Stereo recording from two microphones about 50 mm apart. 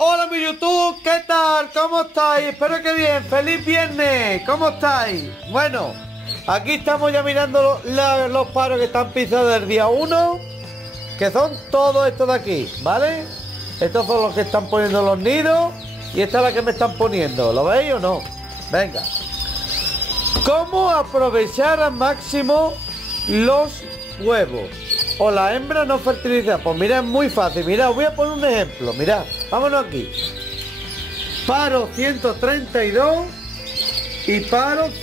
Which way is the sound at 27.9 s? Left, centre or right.
Right.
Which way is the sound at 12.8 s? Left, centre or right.
Right.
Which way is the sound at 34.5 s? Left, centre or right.
Right.